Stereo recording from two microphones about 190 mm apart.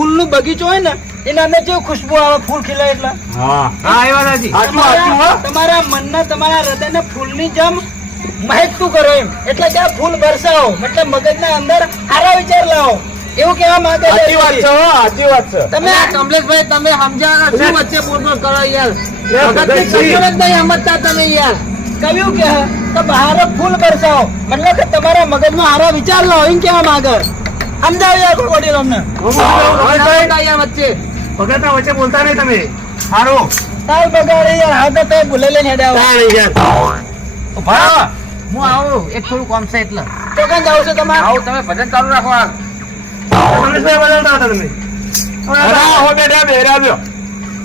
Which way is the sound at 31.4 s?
20° right (ahead or behind).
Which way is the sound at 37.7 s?
10° right (ahead or behind).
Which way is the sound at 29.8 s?
20° right (ahead or behind).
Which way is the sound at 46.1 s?
35° left (ahead or behind).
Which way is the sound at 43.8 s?
15° right (ahead or behind).